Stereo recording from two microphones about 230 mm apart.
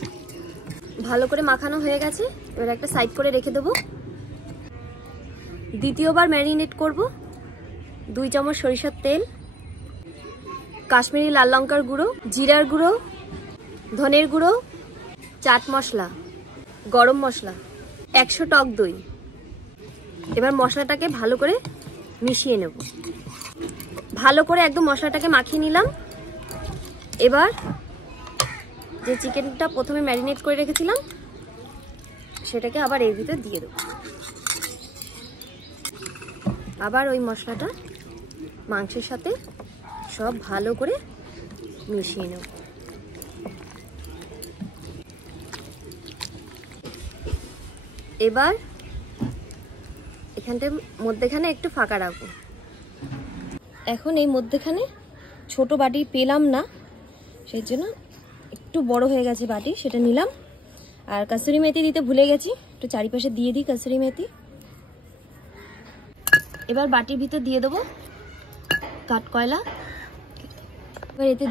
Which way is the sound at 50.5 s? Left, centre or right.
Centre.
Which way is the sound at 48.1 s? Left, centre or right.
Centre.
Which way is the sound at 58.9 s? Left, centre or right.
Centre.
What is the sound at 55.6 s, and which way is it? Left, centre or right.
A woman's voice, centre.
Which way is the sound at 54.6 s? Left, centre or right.
Left.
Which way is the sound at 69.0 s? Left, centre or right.
Right.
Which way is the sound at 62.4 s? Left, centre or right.
Right.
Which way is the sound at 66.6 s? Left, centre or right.
Right.